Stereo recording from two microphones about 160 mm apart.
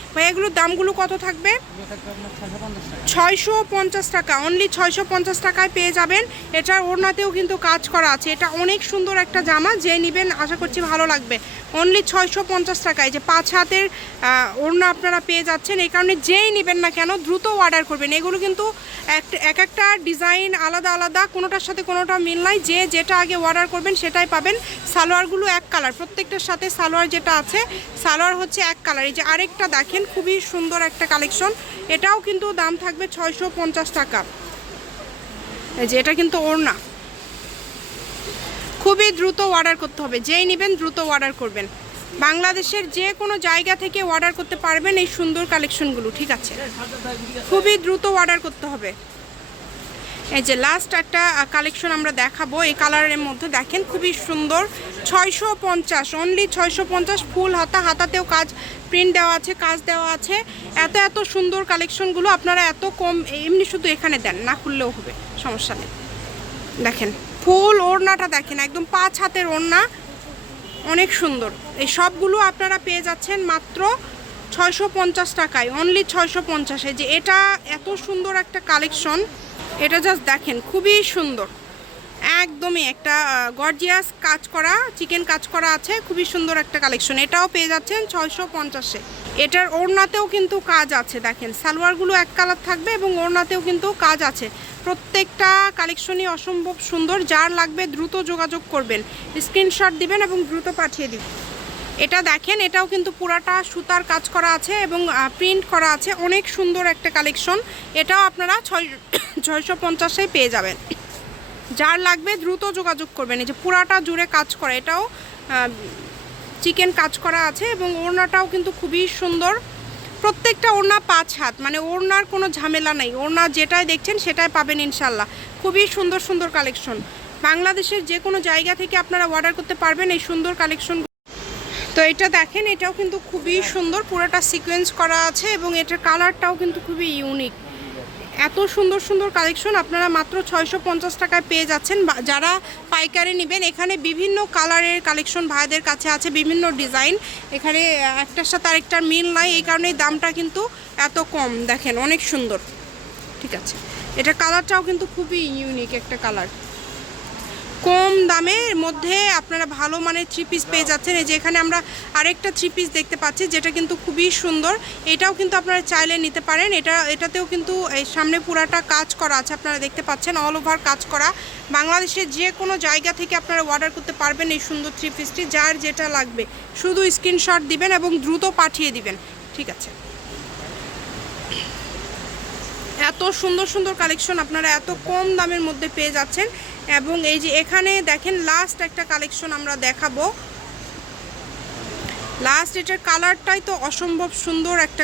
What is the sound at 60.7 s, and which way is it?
Speech, 10° left (ahead or behind).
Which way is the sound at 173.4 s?
Centre (ahead or behind).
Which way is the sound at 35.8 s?
10° left (ahead or behind).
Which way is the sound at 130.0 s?
Centre (ahead or behind).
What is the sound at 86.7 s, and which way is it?
Speech, 5° right (ahead or behind).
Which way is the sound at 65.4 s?
Centre (ahead or behind).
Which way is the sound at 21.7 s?
Centre (ahead or behind).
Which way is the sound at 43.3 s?
Centre (ahead or behind).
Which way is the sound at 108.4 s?
Centre (ahead or behind).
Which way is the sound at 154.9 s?
20° right (ahead or behind).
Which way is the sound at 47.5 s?
Centre (ahead or behind).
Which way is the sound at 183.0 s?
5° right (ahead or behind).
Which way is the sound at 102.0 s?
Centre (ahead or behind).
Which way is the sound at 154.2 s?
5° right (ahead or behind).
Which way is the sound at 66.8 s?
10° left (ahead or behind).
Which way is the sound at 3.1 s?
5° right (ahead or behind).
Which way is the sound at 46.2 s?
15° right (ahead or behind).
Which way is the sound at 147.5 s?
20° right (ahead or behind).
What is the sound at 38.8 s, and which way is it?
Speech, 5° left (ahead or behind).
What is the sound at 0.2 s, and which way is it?
Speech, 5° right (ahead or behind).